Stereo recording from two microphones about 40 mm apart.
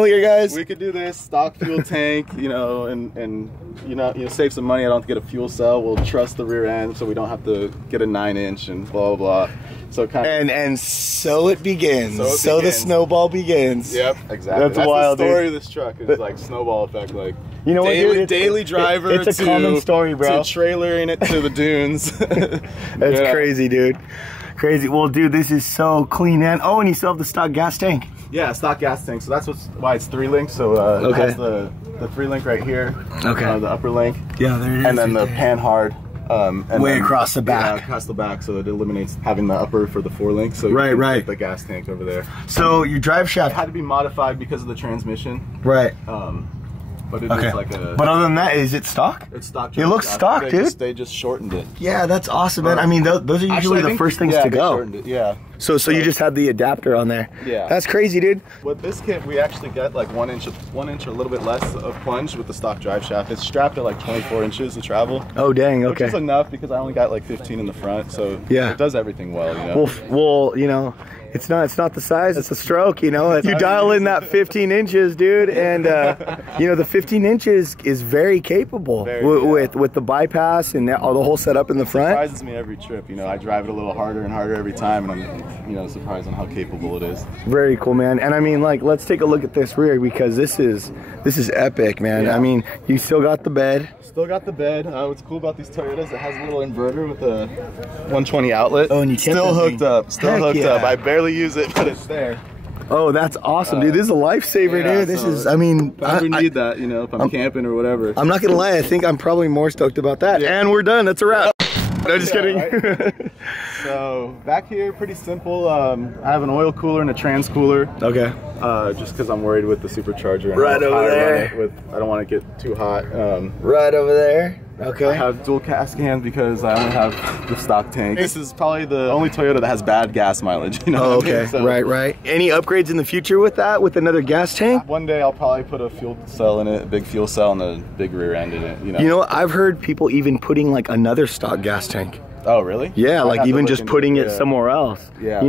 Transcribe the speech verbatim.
Here, guys. We could do this stock fuel tank, you know, and and you know, you know, save some money. I don't have to get a fuel cell. We'll truss the rear end, so we don't have to get a nine inch and blah blah blah. So kind of, and and so it begins. So, it so begins. the snowball begins. Yep, exactly. That's, That's wild, the story dude. of this truck. Is like snowball effect, like you know daily, what, dude? It's, daily driver. It, it's a to, common story, bro. To trailering it to the dunes. That's yeah. crazy, dude. Crazy. Well, dude, this is so clean, and oh, and you still have the stock gas tank. Yeah, stock gas tank. So that's what's why it's three link. So uh, okay. it has the the three link right here. Okay. Uh, the upper link. Yeah, there it is. And then right the there. pan hard. Um, and way then, across the back. Yeah, across the back, so it eliminates having the upper for the four link. So right, right. The gas tank over there. So your drive shaft had to be modified because of the transmission. Right. Um, but it okay. is like a. But other than that, is it stock? It's stock. It looks stock, they dude. Just, they just shortened it. Yeah, that's awesome, man. I mean, those, those are usually Actually, the think, first things yeah, to go. It, yeah. So, so, so you just had the adapter on there. Yeah. That's crazy, dude. With this kit, we actually get like one inch, one inch or a little bit less of plunge with the stock drive shaft. It's strapped at like twenty-four inches of travel. Oh, dang. Okay. Which is enough because I only got like fifteen in the front, so yeah, it does everything well. You know. Well, well, you know. It's not. It's not the size. It's the stroke. You know. You dial in that fifteen inches, dude, and uh, you know the fifteen inches is very capable very, with, yeah. with with the bypass and all the whole setup in the front. It surprises me every trip. You know, I drive it a little harder and harder every time, and I'm you know surprised on how capable it is. Very cool, man. And I mean, like, let's take a look at this rear because this is this is epic, man. Yeah. I mean, you still got the bed. Still got the bed. Uh, what's cool about these Toyotas? It has a little inverter with a one twenty outlet. Oh, and you still hooked thing. up. Still Heck hooked yeah. up. I barely use it, but it's there. Oh, that's awesome, uh, dude. This is a lifesaver, yeah, dude. This so is, I mean, I, I need that, you know, if I'm, I'm camping or whatever. I'm not gonna lie, I think I'm probably more stoked about that. Yeah. And we're done. That's a wrap. No, just yeah, kidding. Right? So back here, pretty simple. Um, I have an oil cooler and a trans cooler. Okay. Uh, just because I'm worried with the supercharger. And right over there. With, I don't want to get too hot. Um, right over there. Okay. I have dual cast cans because I only have the stock tank. This is probably the only Toyota that has bad gas mileage. You know oh, okay. I mean? So, right, right. Any upgrades in the future with that, with another gas tank? One day I'll probably put a fuel cell in it, a big fuel cell and a big rear end in it. You know, you know I've heard people even putting like another stock gas tank. Oh, really? Yeah, I like even just putting it, it yeah. somewhere else. Yeah. You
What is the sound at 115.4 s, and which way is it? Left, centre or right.
Speech, left.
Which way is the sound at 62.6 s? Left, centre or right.
Centre.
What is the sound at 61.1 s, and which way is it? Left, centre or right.
Speech, centre.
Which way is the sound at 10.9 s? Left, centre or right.
Centre.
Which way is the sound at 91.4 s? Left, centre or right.
Centre.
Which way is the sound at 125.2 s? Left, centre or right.
Left.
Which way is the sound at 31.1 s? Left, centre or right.
Centre.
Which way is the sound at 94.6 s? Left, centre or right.
Right.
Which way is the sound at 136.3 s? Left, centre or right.
Centre.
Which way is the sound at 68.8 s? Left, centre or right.
Centre.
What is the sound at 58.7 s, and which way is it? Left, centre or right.
Speech, centre.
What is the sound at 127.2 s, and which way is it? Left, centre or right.
Speech, left.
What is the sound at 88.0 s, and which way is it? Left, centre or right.
Speech, left.